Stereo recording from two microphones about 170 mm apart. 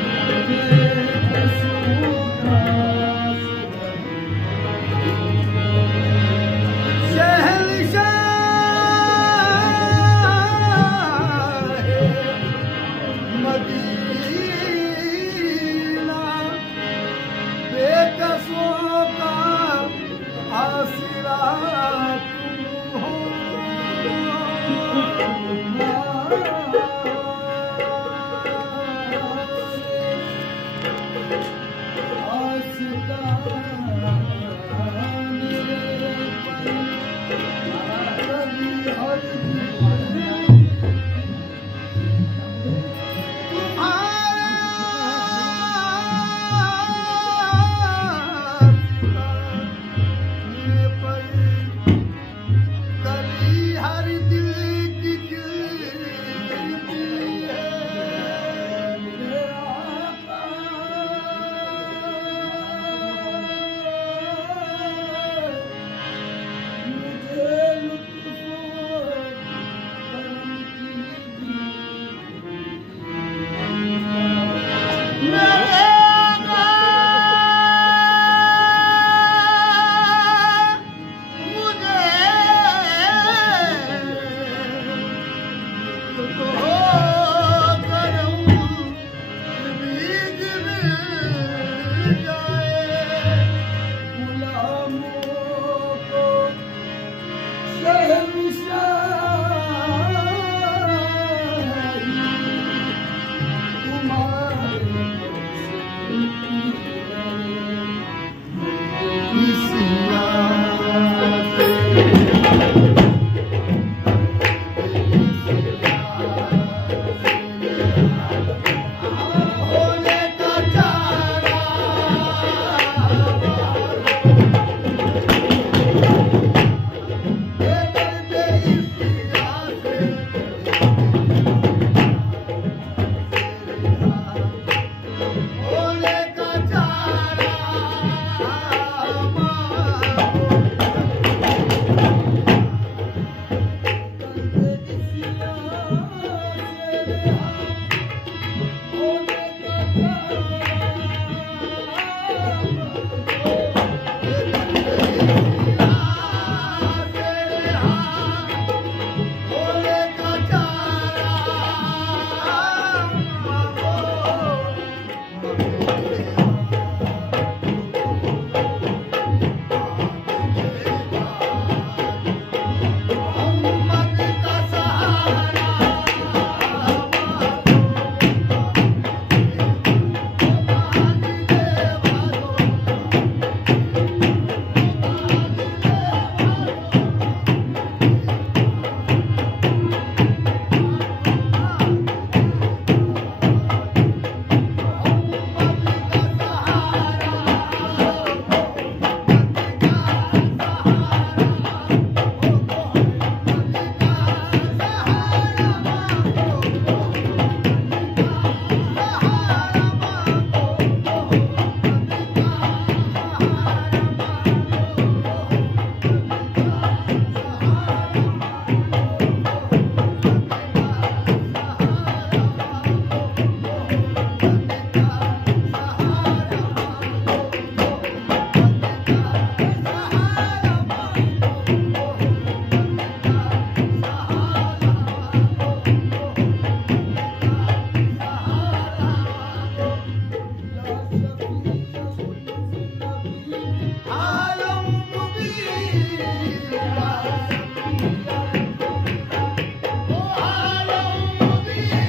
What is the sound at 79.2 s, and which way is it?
Music, 15° left (ahead or behind).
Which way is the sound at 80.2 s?
15° left (ahead or behind).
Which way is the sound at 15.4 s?
10° right (ahead or behind).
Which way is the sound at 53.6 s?
5° right (ahead or behind).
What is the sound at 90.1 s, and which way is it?
Music, 10° right (ahead or behind).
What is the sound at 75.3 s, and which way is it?
Music, 10° right (ahead or behind).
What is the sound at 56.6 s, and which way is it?
Music, 10° right (ahead or behind).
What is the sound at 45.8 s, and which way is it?
Music, 5° right (ahead or behind).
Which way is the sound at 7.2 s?
10° right (ahead or behind).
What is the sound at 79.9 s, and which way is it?
Music, 10° right (ahead or behind).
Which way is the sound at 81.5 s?
10° right (ahead or behind).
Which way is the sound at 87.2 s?
10° right (ahead or behind).